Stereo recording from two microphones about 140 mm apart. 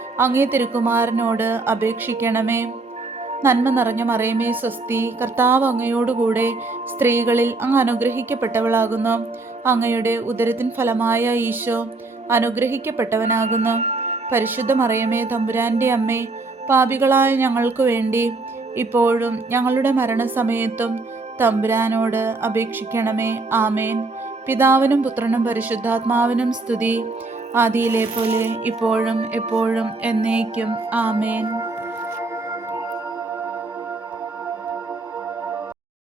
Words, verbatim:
അങ്ങേ തിരുക്കുമാരനോട് അപേക്ഷിക്കണമേ. നന്മ നിറഞ്ഞ മറിയമേ സ്വസ്തി, കർത്താവ് അങ്ങയോടുകൂടെ സ്ത്രീകളിൽ അങ്ങ് അനുഗ്രഹിക്കപ്പെട്ടവളാകുന്നു. അങ്ങയുടെ ഉദരത്തിൻ ഫലമായ ഈശോ അനുഗ്രഹിക്കപ്പെട്ടവനാകുന്നു. പരിശുദ്ധ മറിയമേ തമ്പുരാൻ്റെ അമ്മേ, പാപികളായ ഞങ്ങൾക്ക് വേണ്ടി ഇപ്പോഴും ഞങ്ങളുടെ മരണസമയത്തും തമ്പുരാനോട് അപേക്ഷിക്കണമേ. ആമേൻ. പിതാവിനും പുത്രനും പരിശുദ്ധാത്മാവിനും സ്തുതി, ആദിയിലെ പോലെ ഇപ്പോഴും എപ്പോഴും എന്നേക്കും. ആമേൻ.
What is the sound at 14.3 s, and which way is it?
A woman's voice, 15° right (ahead or behind).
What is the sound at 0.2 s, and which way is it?
A woman's voice, 15° right (ahead or behind).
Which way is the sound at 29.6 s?
5° right (ahead or behind).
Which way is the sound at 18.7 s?
15° right (ahead or behind).